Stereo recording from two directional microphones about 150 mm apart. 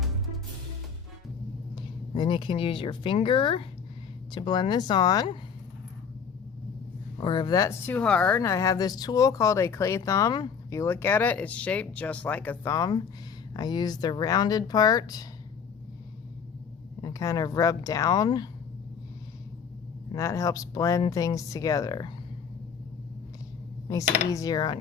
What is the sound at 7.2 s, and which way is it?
Speech, 30° left (ahead or behind).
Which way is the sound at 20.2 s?
20° left (ahead or behind).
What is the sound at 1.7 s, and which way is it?
Speech, 35° left (ahead or behind).